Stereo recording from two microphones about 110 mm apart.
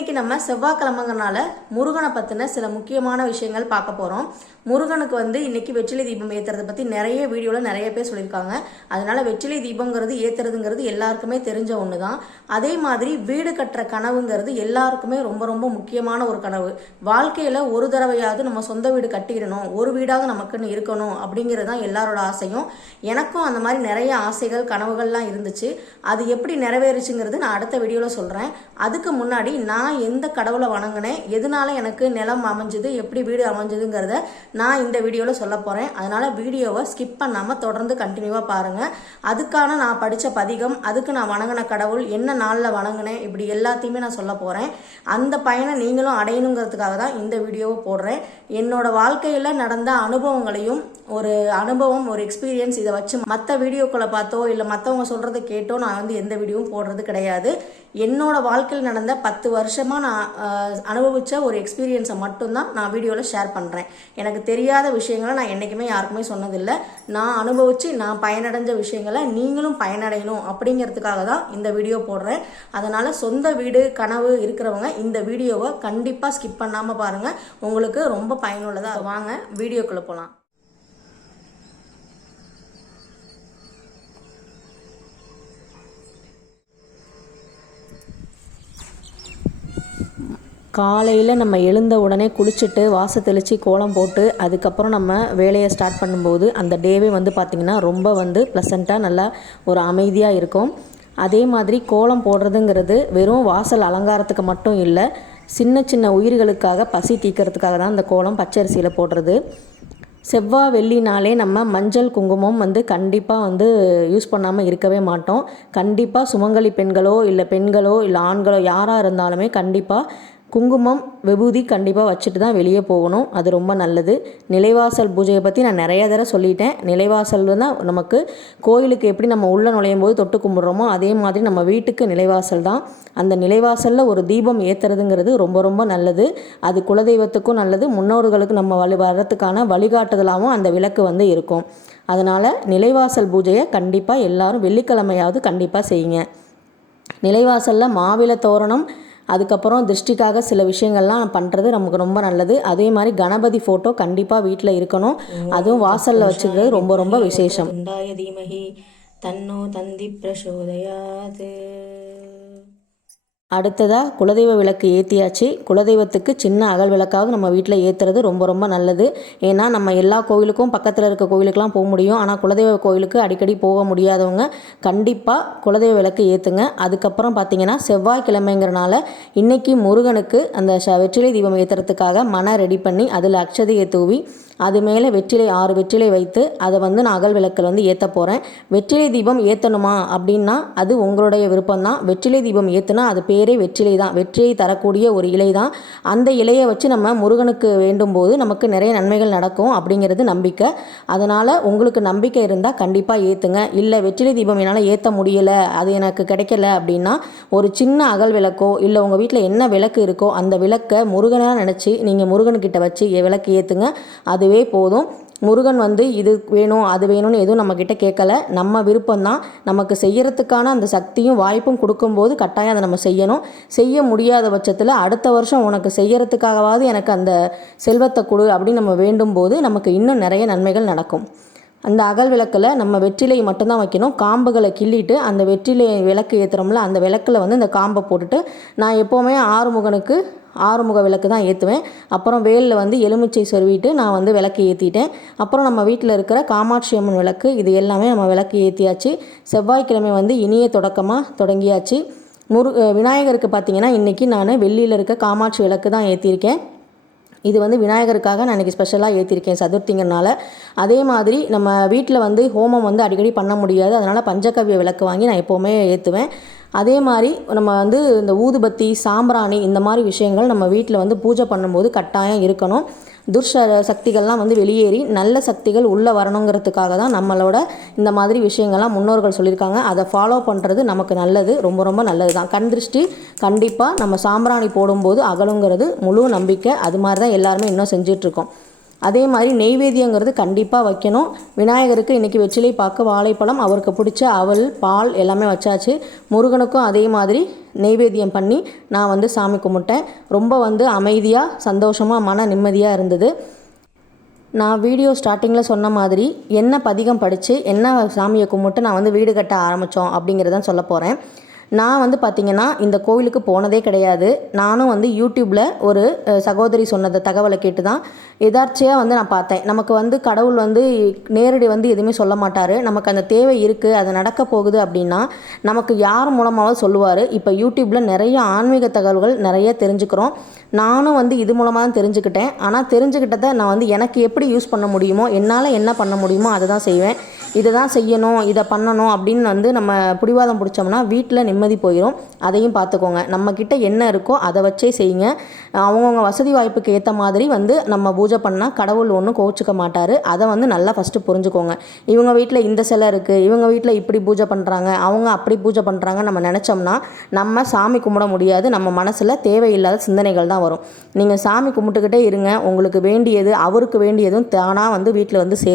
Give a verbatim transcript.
இன்னைக்கு நம்ம செவ்வாய்க்கிழமைங்கறனால முருகனை பத்தின சில முக்கியமான விஷயங்கள் பார்க்க போறோம். முருகனுக்கு வந்து இன்னைக்கு வெற்றிலை தீபம் ஏத்துறத பத்தி நிறைய வீடியோல நிறைய பேர் சொல்லியிருக்காங்க. அதனால வெற்றிலை தீபம்ங்கிறது ஏத்துறதுங்கிறது எல்லாருக்குமே தெரிஞ்ச ஒண்ணுதான். அதே மாதிரி வீடு கட்டுற கனவுங்கிறது எல்லாருக்குமே ரொம்ப ரொம்ப முக்கியமான ஒரு கனவு. வாழ்க்கையில ஒரு தடவையாவது நம்ம சொந்த வீடு கட்டிடணும், ஒரு வீடாவது நமக்குன்னு இருக்கணும் அப்படிங்கிறது தான் எல்லாரோட ஆசையும். எனக்கும் அந்த மாதிரி நிறைய ஆசைகள் கனவுகள்லாம் இருந்துச்சு. அது எப்படி நிறைவேறுச்சுங்கிறது நான் அடுத்த வீடியோல சொல்றேன். அதுக்கு முன்னாடி நான் எந்த கடவுளை வணங்கினேன், எதனால எனக்கு நிலம் அமைஞ்சது, எப்படி வீடு அமைஞ்சதுங்கிறத நான் இந்த வீடியோல சொல்ல போறேன். அதனால வீடியோவை ஸ்கிப் பண்ணாம தொடர்ந்து கண்டினியூவா பாருங்க. அதுக்கான நான் படிச்ச பதிகம், அதுக்கு நான் வணங்கின கடவுள், என்ன நாள்ல வணங்கினேன், இப்படி எல்லாத்தையுமே நான் சொல்ல போறேன். அந்த பயனை நீங்களும் அடையணுங்கிறதுக்காக தான் இந்த வீடியோவை போடுறேன். என்னோட வாழ்க்கையில நடந்த அனுபவங்களையும், ஒரு அனுபவம், ஒரு எக்ஸ்பீரியன்ஸ், இதை வச்சு மற்ற வீடியோக்களை பார்த்தோ இல்லை மற்றவங்க சொல்றதை கேட்டோ நான் வந்து எந்த வீடியோவும் போடுறது கிடையாது. என்னோட வாழ்க்கையில் நடந்த பத்து வருஷமா நான் அனுபவிச்ச ஒரு எக்ஸ்பீரியன்ஸை மட்டும்தான் நான் வீடியோவில் ஷேர் பண்றேன். எனக்கு தெரியாத விஷயங்களை நான் என்னைக்குமே யாருக்குமே சொன்னதில்லை. நான் அனுபவிச்சு நான் பயனடைஞ்ச விஷயங்களை நீங்களும் பயனடையணும் அப்படிங்கிறதுக்காக தான் இந்த வீடியோ போடுறேன். அதனால சொந்த வீடு கனவு இருக்கிறவங்க இந்த வீடியோவை கண்டிப்பா ஸ்கிப் பண்ணாம பாருங்க, உங்களுக்கு ரொம்ப பயனுள்ளதா. வாங்க வீடியோக்குள்ள போலாம். காலையில் நம்ம எழுந்த உடனே குளிச்சுட்டு வாச தெளித்து கோலம் போட்டு அதுக்கப்புறம் நம்ம வேலையை ஸ்டார்ட் பண்ணும்போது அந்த டேவே வந்து பார்த்திங்கன்னா ரொம்ப வந்து ப்ளசண்ட்டாக நல்லா ஒரு அமைதியாக இருக்கும். அதே மாதிரி கோலம் போடுறதுங்கிறது வெறும் வாசல் அலங்காரத்துக்கு மட்டும் இல்லை, சின்ன சின்ன உயிர்களுக்காக பசி தீக்கிறதுக்காக தான் இந்த கோலம் பச்சரிசியில் போடுறது. செவ்வாய் வெள்ளினாலே நம்ம மஞ்சள் குங்குமம் வந்து கண்டிப்பாக வந்து யூஸ் பண்ணாமல் இருக்கவே மாட்டோம். கண்டிப்பாக சுமங்கலி பெண்களோ இல்லை பெண்களோ இல்லை ஆண்களோ யாராக இருந்தாலுமே கண்டிப்பாக குங்குமம் விபூதி கண்டிப்பாக வச்சுட்டு தான் வெளியே போகணும். அது ரொம்ப நல்லது. நிலைவாசல் பூஜையை பற்றி நான் நிறைய தடவை சொல்லிட்டேன். நிலைவாசல் தான் நமக்கு கோயிலுக்கு எப்படி நம்ம உள்ளே நுழையும் போது தொட்டு கும்பிட்றோமோ அதே மாதிரி நம்ம வீட்டுக்கு நிலைவாசல் தான். அந்த நிலைவாசலில் ஒரு தீபம் ஏற்றுறதுங்கிறது ரொம்ப ரொம்ப நல்லது. அது குலதெய்வத்துக்கும் நல்லது, முன்னோர்களுக்கு நம்ம வழி வர்றதுக்கான வழிகாட்டுதலாகவும் அந்த விளக்கு வந்து இருக்கும். அதனால் நிலைவாசல் பூஜையை கண்டிப்பாக எல்லாரும் வெள்ளிக்கிழமையாவது கண்டிப்பாக செய்யுங்க. நிலைவாசலில் மாவிளை தோரணம், அதுக்கப்புறம் திருஷ்டிக்காக சில விஷயங்கள்லாம் பண்ணுறது நமக்கு ரொம்ப நல்லது. அதே மாதிரி கணபதி ஃபோட்டோ கண்டிப்பாக வீட்டில் இருக்கணும். அதுவும் வாசலில் வச்சுக்கிறது ரொம்ப ரொம்ப விசேஷம். தீமஹி தன்னோ தந்தி பிரசோதயாது. அடுத்ததாக குலதெய்வ விளக்கு ஏற்றியாச்சு. குலதெய்வத்துக்கு சின்ன அகல் விளக்காவது நம்ம வீட்டில் ஏற்றுறது ரொம்ப ரொம்ப நல்லது. ஏன்னா நம்ம எல்லா கோவிலுக்கும் பக்கத்தில் இருக்க கோவிலுக்கெலாம் போக முடியும், ஆனால் குலதெய்வ கோவிலுக்கு அடிக்கடி போக முடியாதவங்க கண்டிப்பாக குலதெய்வ விளக்கு ஏற்றுங்க. அதுக்கப்புறம் பார்த்திங்கன்னா செவ்வாய்க்கிழமைங்கிறனால இன்றைக்கி முருகனுக்கு அந்த வெற்றிலை தீபம் ஏற்றுறதுக்காக மனை ரெடி பண்ணி அதில் அக்ஷதையை தூவி அது மேலே வெற்றிலை ஆறு வெற்றிலை வைத்து அதை வந்து நான் அகல் விளக்கில் வந்து ஏற்ற போகிறேன். வெற்றிலை தீபம் ஏற்றணுமா அப்படின்னா அது உங்களுடைய விருப்பம்தான். வெற்றிலை தீபம் ஏற்றுனா அது பேரே வெற்றிலை தான், வெற்றியை தரக்கூடிய ஒரு இலை தான். அந்த இலையை வச்சு நம்ம முருகனுக்கு வேண்டும் போது நமக்கு நிறைய நன்மைகள் நடக்கும் அப்படிங்கிறது நம்பிக்கை. அதனால் உங்களுக்கு நம்பிக்கை இருந்தால் கண்டிப்பாக ஏற்றுங்க. இல்லை வெற்றிலை தீபம் என்னால் ஏற்ற முடியலை, அது எனக்கு கிடைக்கல அப்படின்னா ஒரு சின்ன அகல் விளக்கோ இல்லை உங்கள் வீட்டில் என்ன விளக்கு இருக்கோ அந்த விளக்கை முருகனாக நினச்சி நீங்கள் முருகன்கிட்ட வச்சு விளக்கு ஏற்றுங்க. அதுவே போதும். முருகன் வந்து இது வேணும் அது வேணும்னு எதுவும் நம்மக்கிட்ட கேட்கல, நம்ம விருப்பம்தான். நமக்கு செய்யறதுக்கான அந்த சக்தியும் வாய்ப்பும் கொடுக்கும்போது கட்டாயம் அதை நம்ம செய்யணும். செய்ய முடியாத பட்சத்தில் அடுத்த வருஷம் உனக்கு செய்யறதுக்காகவாவது எனக்கு அந்த செல்வத்தை கொடு அப்படின்னு நம்ம வேண்டும் போது நமக்கு இன்னும் நிறைய நன்மைகள் நடக்கும். அந்த அகல் விளக்கில் நம்ம வெற்றிலை மட்டும்தான் வைக்கணும். காம்புகளை கிள்ளிட்டு அந்த வெற்றிலை விளக்கு ஏற்றுறோம்ல அந்த விளக்கில் வந்து இந்த காம்பை போட்டுட்டு நான் எப்போவுமே ஆறுமுகனுக்கு ஆறுமுக விளக்கு தான் ஏற்றுவேன். அப்புறம் வேலில் வந்து எலுமிச்சை சொருவிட்டு நான் வந்து விளக்கு ஏற்றிட்டேன். அப்புறம் நம்ம வீட்டில் இருக்கிற காமாட்சி அம்மன் விளக்கு இது எல்லாமே நம்ம விளக்கு ஏற்றியாச்சு. செவ்வாய்க்கிழமை வந்து இனிய தொடக்கமாக தொடங்கியாச்சு. முரு விநாயகருக்கு பார்த்திங்கன்னா இன்றைக்கி நான் வெள்ளியில் இருக்க காமாட்சி விளக்கு தான் ஏற்றிருக்கேன். இது வந்து விநாயகருக்காக நான் இன்றைக்கி ஸ்பெஷலாக ஏற்றிருக்கேன் சதுர்த்திங்கிறனால. அதே மாதிரி நம்ம வீட்டில் வந்து ஹோமம் வந்து அடிக்கடி பண்ண முடியாது, அதனால் பஞ்சகவ்ய விளக்கு வாங்கி நான் எப்போவுமே ஏற்றுவேன். அதே மாதிரி நம்ம வந்து இந்த ஊதுபத்தி சாம்பிராணி இந்த மாதிரி விஷயங்கள் நம்ம வீட்டில் வந்து பூஜை பண்ணும்போது கட்டாயம் இருக்கணும். துர்ஷ சக்திகள்லாம் வந்து வெளியேறி நல்ல சக்திகள் உள்ளே வரணுங்கிறதுக்காக தான் நம்மளோட இந்த மாதிரி விஷயங்கள்லாம் முன்னோர்கள் சொல்லியிருக்காங்க. அதை ஃபாலோ பண்ணுறது நமக்கு நல்லது, ரொம்ப ரொம்ப நல்லது தான். கண் திருஷ்டி கண்டிப்பாக நம்ம சாம்பிராணி போடும்போது அகலுங்கிறது முழு நம்பிக்கை. அது மாதிரி தான் எல்லாருமே இன்னும் செஞ்சிட்ருக்கோம். அதே மாதிரி நெய்வேத்தியங்கிறது கண்டிப்பாக வைக்கணும். விநாயகருக்கு இன்றைக்கி வெற்றிலை பாக்கு வாழைப்பழம் அவருக்கு பிடிச்ச அவல் பால் எல்லாமே வச்சாச்சு. முருகனுக்கும் அதே மாதிரி நெய்வேத்தியம் பண்ணி நான் வந்து சாமி கும்பிட்டேன். ரொம்ப வந்து அமைதியாக சந்தோஷமாக மன நிம்மதியாக இருந்தது. நான் வீடியோ ஸ்டார்டிங்கில் சொன்ன மாதிரி என்ன பதிகம் படித்து என்ன சாமியை கும்பிட்டு நான் வந்து வீடு கட்ட ஆரம்பித்தோம் அப்படிங்கிறதான் சொல்ல போகிறேன். நான் வந்து பார்த்திங்கன்னா இந்த கோவிலுக்கு போனதே கிடையாது. நானும் வந்து யூடியூப்பில் ஒரு சகோதரி சொன்னதை தகவலை கேட்டு தான் எதார்ச்சியாக வந்து நான் பார்த்தேன். நமக்கு வந்து கடவுள் வந்து நேரடி வந்து எதுவுமே சொல்ல மாட்டார். நமக்கு அந்த தேவை இருக்குது, அது நடக்க போகுது அப்படின்னா நமக்கு யார் மூலமாவது சொல்லுவார். இப்போ யூடியூப்பில் நிறைய ஆன்மீக தகவல்கள் நிறைய தெரிஞ்சுக்கிறோம். நானும் வந்து இது மூலமாக தான் தெரிஞ்சுக்கிட்டேன். ஆனால் தெரிஞ்சுக்கிட்டதை நான் வந்து எனக்கு எப்படி யூஸ் பண்ண முடியுமோ, என்னால் என்ன பண்ண முடியுமோ அதை தான் செய்வேன். இதை தான் செய்யணும் இதை பண்ணணும் அப்படின்னு வந்து நம்ம பிடிவாதம் பிடிச்சோம்னா வீட்டில் நிம்மதி போயிடும். அதையும் பார்த்துக்கோங்க. நம்மக்கிட்ட என்ன இருக்கோ அதை வச்சே செய்யுங்க. அவங்கவுங்க வசதி வாய்ப்புக்கு ஏற்ற மாதிரி வந்து நம்ம பூஜை பண்ணால் கடவுள் ஒன்றும் கோச்சிக்க மாட்டார். அதை வந்து நல்லா ஃபஸ்ட்டு புரிஞ்சுக்கோங்க. இவங்க வீட்டில் இந்த சிலை இருக்குது, இவங்க வீட்டில் இப்படி பூஜை பண்ணுறாங்க, அவங்க அப்படி பூஜை பண்ணுறாங்க நம்ம நினச்சோம்னா நம்ம சாமி கும்பிட முடியாது. நம்ம மனசில் தேவையில்லாத சிந்தனைகள் தான் வரும். நீங்கள் சாமி கும்பிட்டுக்கிட்டே இருங்க. உங்களுக்கு வேண்டியது அவருக்கு வேண்டியதும் தானாக வந்து வீட்டில் வந்து சேரும்.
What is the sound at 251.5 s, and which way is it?
A woman's voice, 45° left (ahead or behind).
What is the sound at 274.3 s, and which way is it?
A woman's voice, 40° left (ahead or behind).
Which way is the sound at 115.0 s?
50° left (ahead or behind).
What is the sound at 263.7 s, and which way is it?
A woman's voice, 45° left (ahead or behind).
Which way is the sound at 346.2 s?
35° left (ahead or behind).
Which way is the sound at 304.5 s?
40° left (ahead or behind).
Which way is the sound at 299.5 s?
25° left (ahead or behind).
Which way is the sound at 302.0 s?
30° left (ahead or behind).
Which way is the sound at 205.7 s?
45° left (ahead or behind).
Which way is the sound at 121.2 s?
60° left (ahead or behind).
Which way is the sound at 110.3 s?
60° left (ahead or behind).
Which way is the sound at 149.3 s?
50° left (ahead or behind).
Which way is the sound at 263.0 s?
45° left (ahead or behind).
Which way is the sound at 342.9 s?
40° left (ahead or behind).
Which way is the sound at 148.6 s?
35° left (ahead or behind).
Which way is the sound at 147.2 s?
50° left (ahead or behind).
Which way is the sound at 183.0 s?
45° left (ahead or behind).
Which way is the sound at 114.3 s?
60° left (ahead or behind).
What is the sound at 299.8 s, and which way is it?
A woman's voice, 45° left (ahead or behind).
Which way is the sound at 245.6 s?
25° left (ahead or behind).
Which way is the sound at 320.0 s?
40° left (ahead or behind).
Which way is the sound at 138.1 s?
55° left (ahead or behind).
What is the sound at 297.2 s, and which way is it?
A woman's voice, 45° left (ahead or behind).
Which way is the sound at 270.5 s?
25° left (ahead or behind).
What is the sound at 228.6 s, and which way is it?
A woman's voice, 30° left (ahead or behind).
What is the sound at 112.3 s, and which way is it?
A woman's voice, 40° left (ahead or behind).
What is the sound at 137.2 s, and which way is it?
A woman's voice, 55° left (ahead or behind).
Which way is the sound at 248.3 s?
45° left (ahead or behind).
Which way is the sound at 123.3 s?
65° left (ahead or behind).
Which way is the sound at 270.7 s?
40° left (ahead or behind).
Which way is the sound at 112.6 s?
65° left (ahead or behind).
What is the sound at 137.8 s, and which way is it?
Speech, 35° left (ahead or behind).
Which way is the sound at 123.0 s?
45° left (ahead or behind).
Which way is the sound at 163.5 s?
60° left (ahead or behind).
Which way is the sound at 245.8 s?
45° left (ahead or behind).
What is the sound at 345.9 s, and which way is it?
Speech, 15° left (ahead or behind).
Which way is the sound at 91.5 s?
60° left (ahead or behind).